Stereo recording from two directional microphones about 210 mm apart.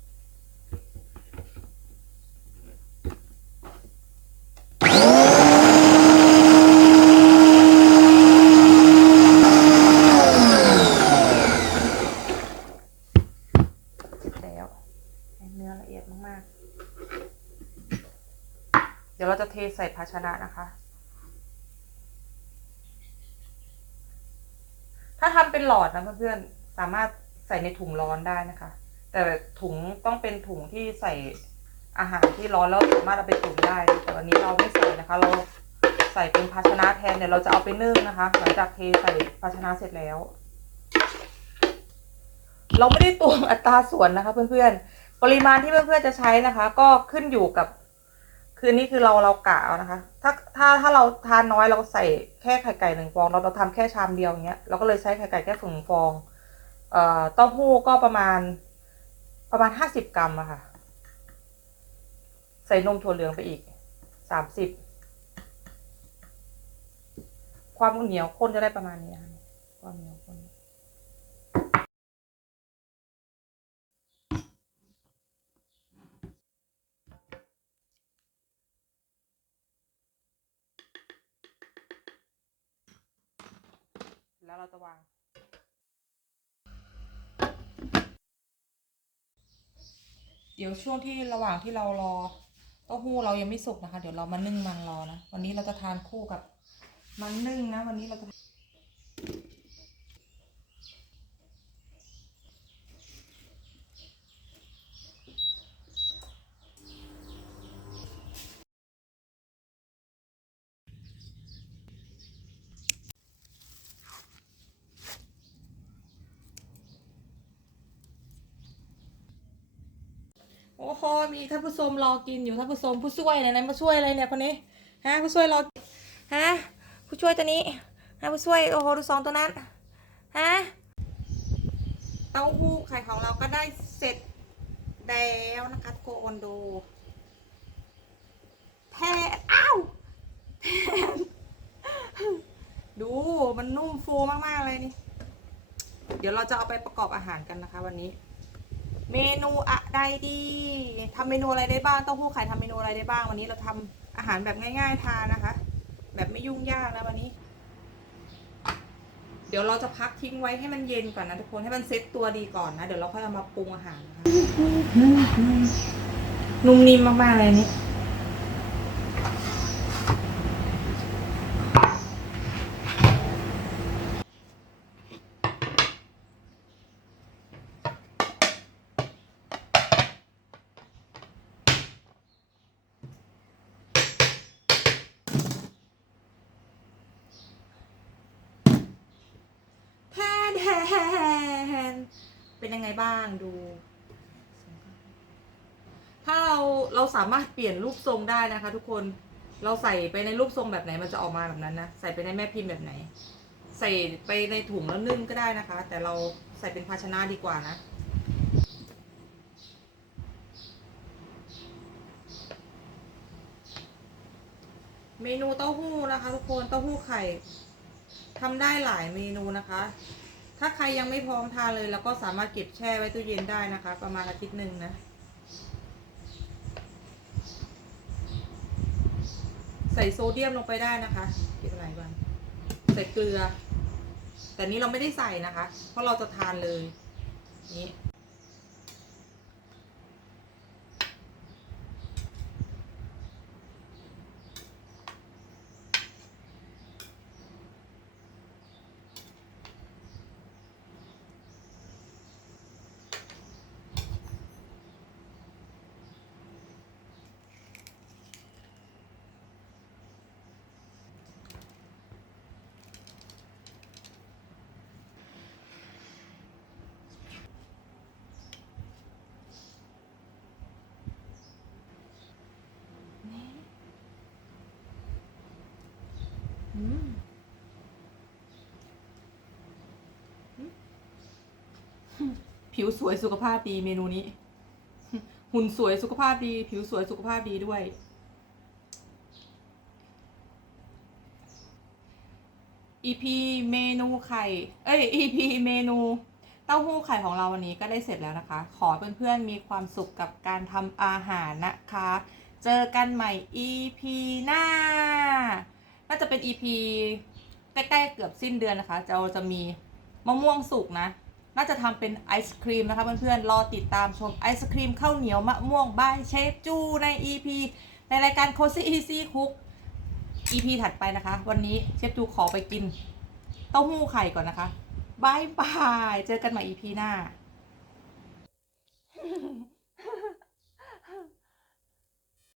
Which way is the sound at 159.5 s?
15° right (ahead or behind).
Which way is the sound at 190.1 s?
15° right (ahead or behind).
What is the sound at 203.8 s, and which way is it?
A woman's voice, 15° right (ahead or behind).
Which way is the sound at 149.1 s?
15° right (ahead or behind).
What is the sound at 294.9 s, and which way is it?
A woman's voice, 15° right (ahead or behind).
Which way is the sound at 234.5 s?
15° right (ahead or behind).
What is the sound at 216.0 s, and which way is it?
A woman's voice, 15° right (ahead or behind).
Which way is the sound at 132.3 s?
15° right (ahead or behind).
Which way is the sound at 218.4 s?
15° right (ahead or behind).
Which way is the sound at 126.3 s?
Centre (ahead or behind).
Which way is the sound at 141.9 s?
15° right (ahead or behind).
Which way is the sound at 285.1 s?
15° right (ahead or behind).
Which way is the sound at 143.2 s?
15° right (ahead or behind).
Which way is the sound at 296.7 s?
15° right (ahead or behind).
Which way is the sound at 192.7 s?
15° right (ahead or behind).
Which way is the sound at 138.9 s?
15° right (ahead or behind).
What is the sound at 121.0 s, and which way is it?
A woman's voice, 15° right (ahead or behind).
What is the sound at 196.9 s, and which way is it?
A woman's voice, 15° right (ahead or behind).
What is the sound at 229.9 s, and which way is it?
A woman's voice, 15° right (ahead or behind).